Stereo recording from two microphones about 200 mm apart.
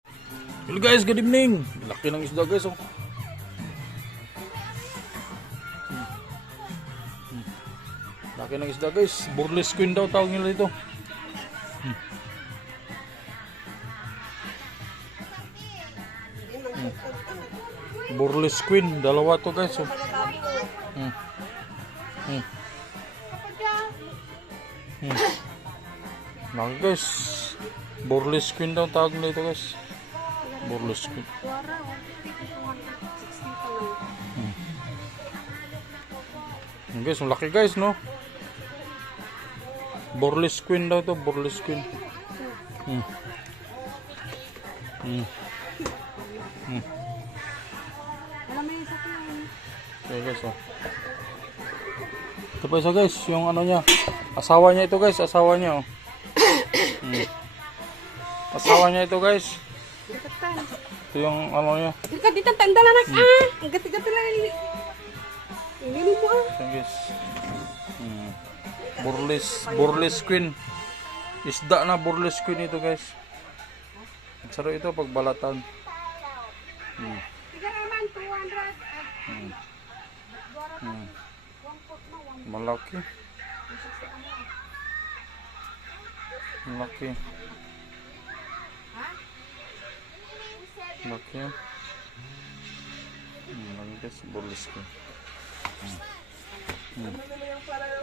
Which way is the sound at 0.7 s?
5° left (ahead or behind).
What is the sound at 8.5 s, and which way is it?
Speech, 5° right (ahead or behind).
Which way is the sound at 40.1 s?
10° left (ahead or behind).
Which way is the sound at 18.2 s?
15° left (ahead or behind).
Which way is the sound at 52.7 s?
30° left (ahead or behind).